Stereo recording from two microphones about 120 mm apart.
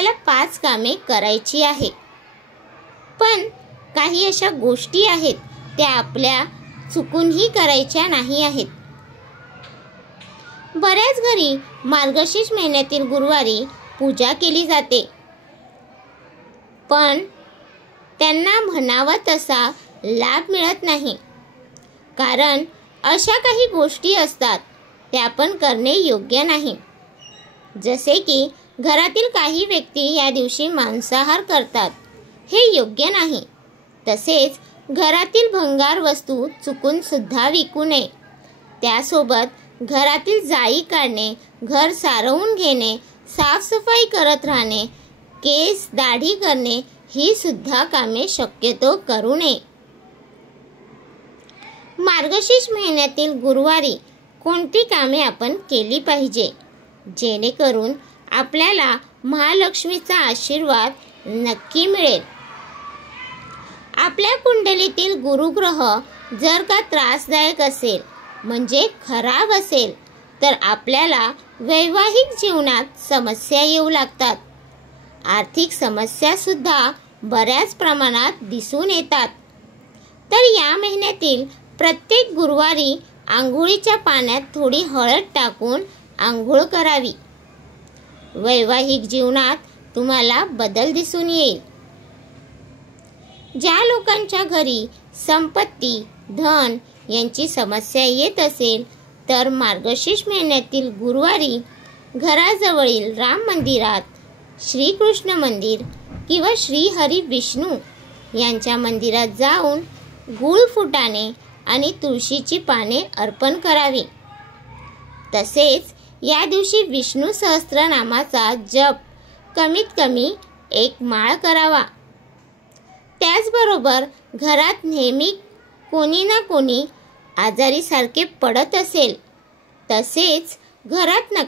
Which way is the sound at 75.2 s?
60° right (ahead or behind).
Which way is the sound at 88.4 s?
55° right (ahead or behind).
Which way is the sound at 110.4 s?
50° right (ahead or behind).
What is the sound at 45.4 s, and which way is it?
A child's voice, 55° right (ahead or behind).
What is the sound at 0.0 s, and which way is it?
A child's voice, 55° right (ahead or behind).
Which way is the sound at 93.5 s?
50° right (ahead or behind).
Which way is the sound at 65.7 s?
45° right (ahead or behind).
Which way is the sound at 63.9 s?
55° right (ahead or behind).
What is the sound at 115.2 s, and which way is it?
A child's voice, 55° right (ahead or behind).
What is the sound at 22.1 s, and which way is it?
A child's voice, 55° right (ahead or behind).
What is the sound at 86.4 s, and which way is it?
A child's voice, 60° right (ahead or behind).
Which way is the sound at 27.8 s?
50° right (ahead or behind).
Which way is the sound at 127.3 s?
60° right (ahead or behind).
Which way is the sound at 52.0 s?
55° right (ahead or behind).